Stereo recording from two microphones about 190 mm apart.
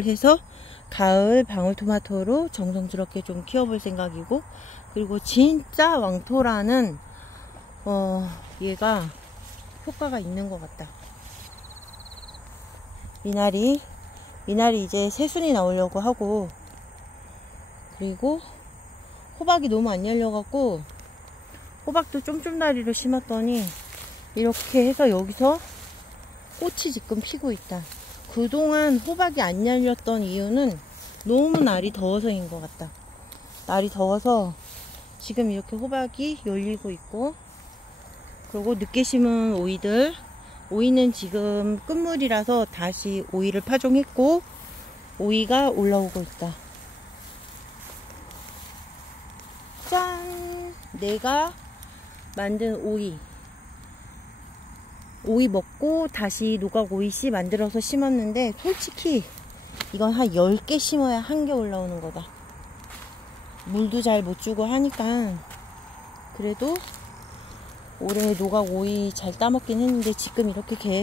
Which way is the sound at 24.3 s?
15° left (ahead or behind).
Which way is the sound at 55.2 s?
25° left (ahead or behind).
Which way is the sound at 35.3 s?
Centre (ahead or behind).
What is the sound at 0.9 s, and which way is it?
Speech, 15° left (ahead or behind).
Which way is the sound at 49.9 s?
15° left (ahead or behind).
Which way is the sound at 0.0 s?
50° left (ahead or behind).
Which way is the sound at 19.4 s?
25° left (ahead or behind).